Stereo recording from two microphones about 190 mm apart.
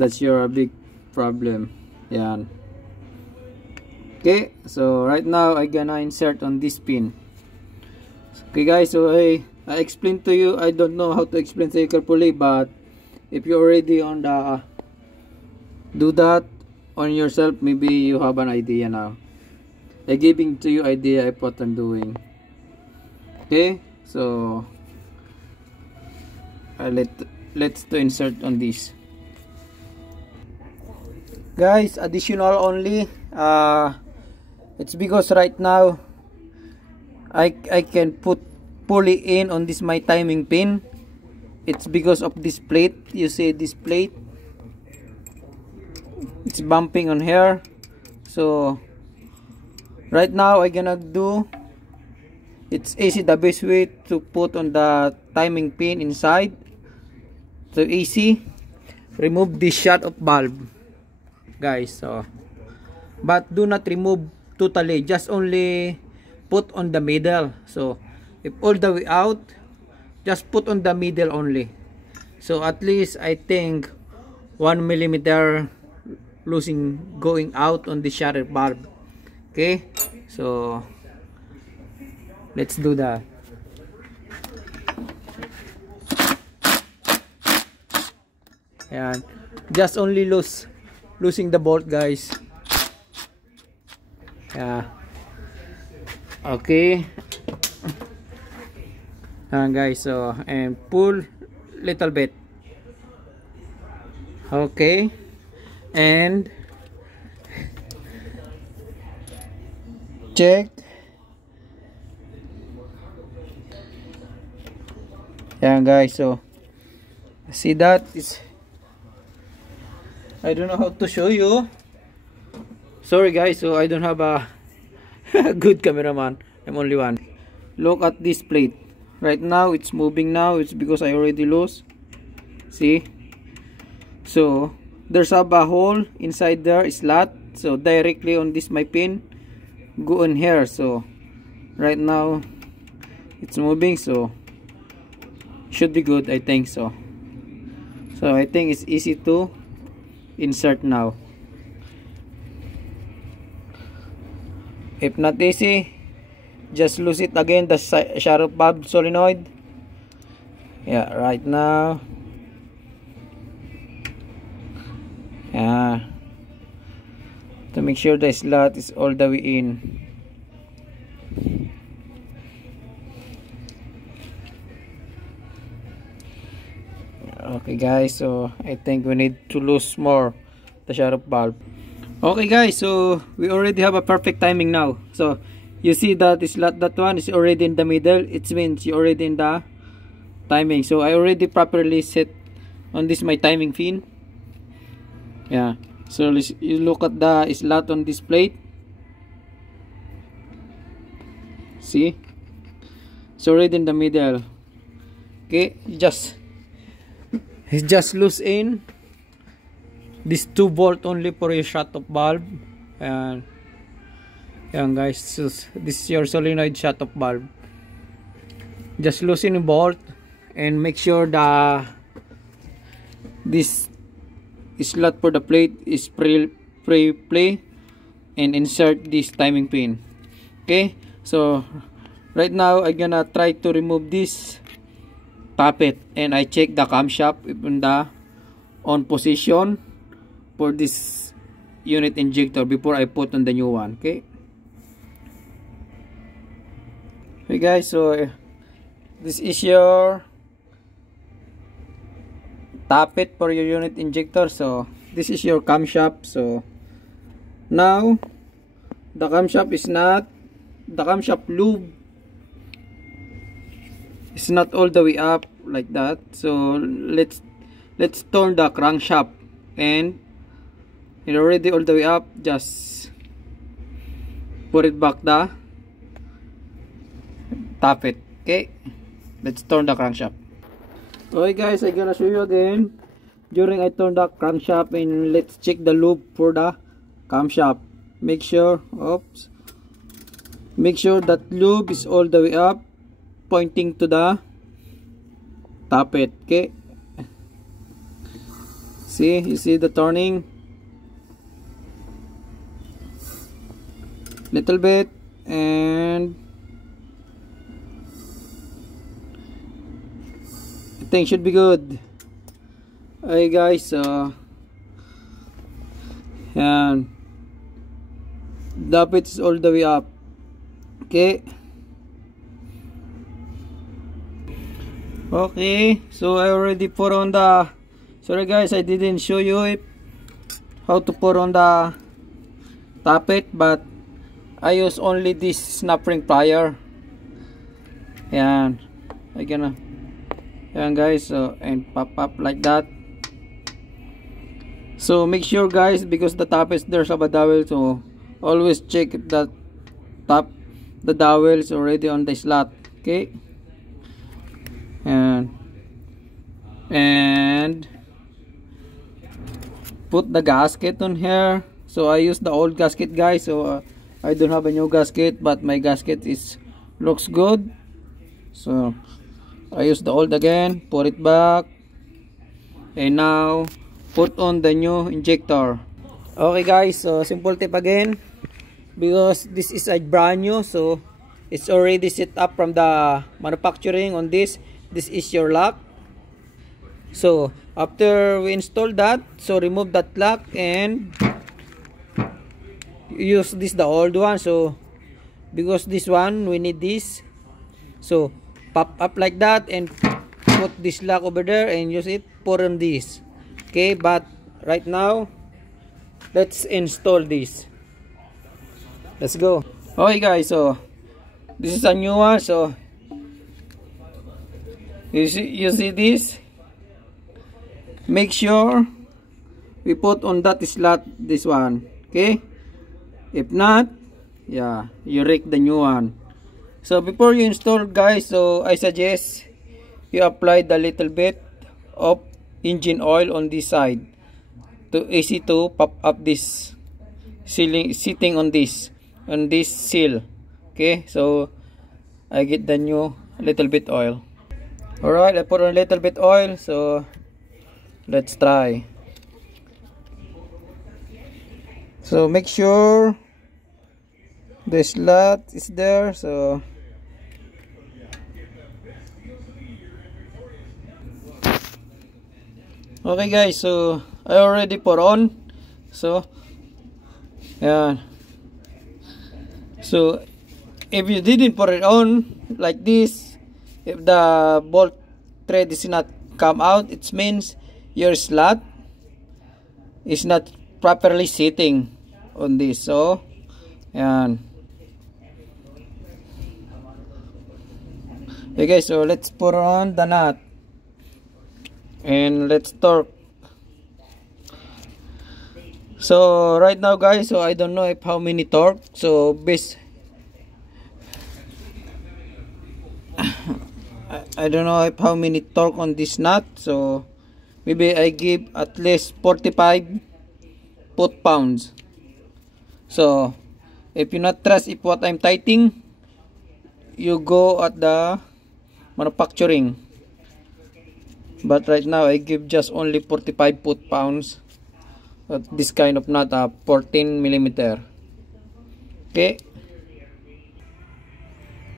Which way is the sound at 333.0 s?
Centre (ahead or behind).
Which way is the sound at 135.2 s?
15° left (ahead or behind).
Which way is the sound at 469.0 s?
Centre (ahead or behind).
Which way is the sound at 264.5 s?
10° left (ahead or behind).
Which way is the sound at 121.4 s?
30° left (ahead or behind).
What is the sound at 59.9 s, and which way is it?
Speech, 15° right (ahead or behind).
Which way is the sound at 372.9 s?
Centre (ahead or behind).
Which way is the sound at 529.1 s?
10° left (ahead or behind).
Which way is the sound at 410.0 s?
5° left (ahead or behind).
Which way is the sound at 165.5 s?
10° left (ahead or behind).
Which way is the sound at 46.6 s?
10° left (ahead or behind).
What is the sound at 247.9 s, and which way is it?
Speech, 10° left (ahead or behind).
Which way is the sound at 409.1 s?
15° left (ahead or behind).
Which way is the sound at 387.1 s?
Centre (ahead or behind).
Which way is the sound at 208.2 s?
Centre (ahead or behind).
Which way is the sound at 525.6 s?
15° left (ahead or behind).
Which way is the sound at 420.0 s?
10° left (ahead or behind).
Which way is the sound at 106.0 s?
15° right (ahead or behind).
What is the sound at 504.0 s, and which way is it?
Speech, 5° right (ahead or behind).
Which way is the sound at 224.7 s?
Centre (ahead or behind).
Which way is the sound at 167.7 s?
10° left (ahead or behind).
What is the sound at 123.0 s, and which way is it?
Speech, 5° left (ahead or behind).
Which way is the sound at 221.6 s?
5° left (ahead or behind).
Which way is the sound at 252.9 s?
10° left (ahead or behind).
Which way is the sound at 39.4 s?
Centre (ahead or behind).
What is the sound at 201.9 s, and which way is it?
Speech, 5° left (ahead or behind).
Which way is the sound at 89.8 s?
5° left (ahead or behind).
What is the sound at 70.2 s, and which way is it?
A man's voice, centre (ahead or behind).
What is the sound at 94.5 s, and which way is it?
Speech, 5° left (ahead or behind).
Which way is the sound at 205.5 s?
Centre (ahead or behind).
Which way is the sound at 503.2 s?
10° right (ahead or behind).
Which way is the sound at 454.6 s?
20° left (ahead or behind).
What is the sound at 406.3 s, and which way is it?
Speech, centre (ahead or behind).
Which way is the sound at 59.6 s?
Centre (ahead or behind).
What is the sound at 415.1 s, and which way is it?
Speech, 5° left (ahead or behind).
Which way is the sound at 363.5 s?
10° left (ahead or behind).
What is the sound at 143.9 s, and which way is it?
Speech, 15° left (ahead or behind).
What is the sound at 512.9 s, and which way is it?
A man's voice, 10° right (ahead or behind).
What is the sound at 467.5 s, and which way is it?
Speech, 5° right (ahead or behind).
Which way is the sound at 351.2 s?
5° left (ahead or behind).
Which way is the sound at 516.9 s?
5° left (ahead or behind).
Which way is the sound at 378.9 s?
25° right (ahead or behind).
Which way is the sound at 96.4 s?
Centre (ahead or behind).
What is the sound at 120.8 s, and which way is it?
Speech, 20° left (ahead or behind).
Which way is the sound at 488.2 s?
Centre (ahead or behind).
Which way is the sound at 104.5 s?
5° right (ahead or behind).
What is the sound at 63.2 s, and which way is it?
Speech, centre (ahead or behind).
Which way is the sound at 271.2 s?
5° left (ahead or behind).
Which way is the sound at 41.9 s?
Centre (ahead or behind).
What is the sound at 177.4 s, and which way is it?
Speech, 10° left (ahead or behind).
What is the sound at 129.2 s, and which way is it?
Speech, centre (ahead or behind).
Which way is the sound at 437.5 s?
5° left (ahead or behind).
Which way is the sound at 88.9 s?
5° left (ahead or behind).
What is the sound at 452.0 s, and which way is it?
Speech, 20° left (ahead or behind).